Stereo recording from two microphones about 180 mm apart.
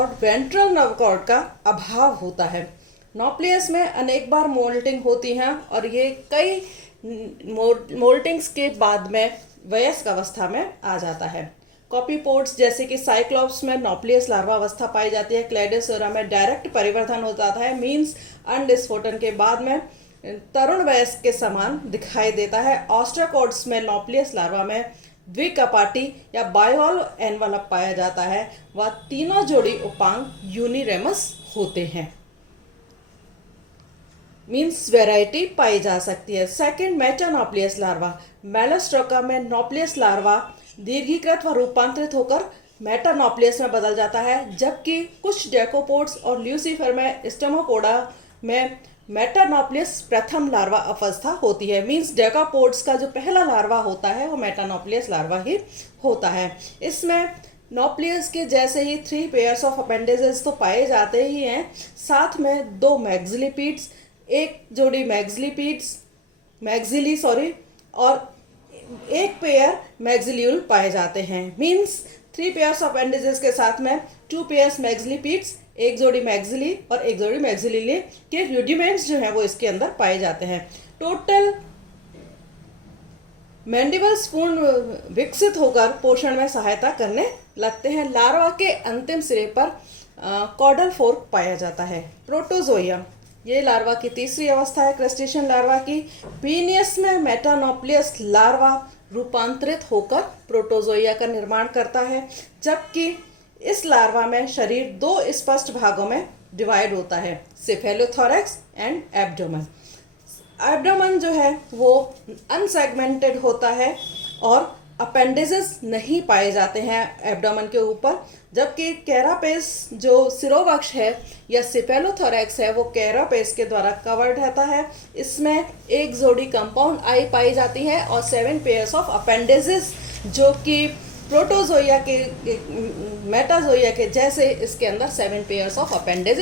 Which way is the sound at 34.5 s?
50° right (ahead or behind).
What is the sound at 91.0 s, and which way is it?
A woman's voice, 50° right (ahead or behind).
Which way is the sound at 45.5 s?
50° right (ahead or behind).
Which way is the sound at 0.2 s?
55° right (ahead or behind).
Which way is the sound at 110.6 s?
55° right (ahead or behind).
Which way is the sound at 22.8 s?
50° right (ahead or behind).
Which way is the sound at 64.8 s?
50° right (ahead or behind).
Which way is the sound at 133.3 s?
50° right (ahead or behind).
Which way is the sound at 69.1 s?
50° right (ahead or behind).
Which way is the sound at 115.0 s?
50° right (ahead or behind).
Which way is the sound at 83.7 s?
50° right (ahead or behind).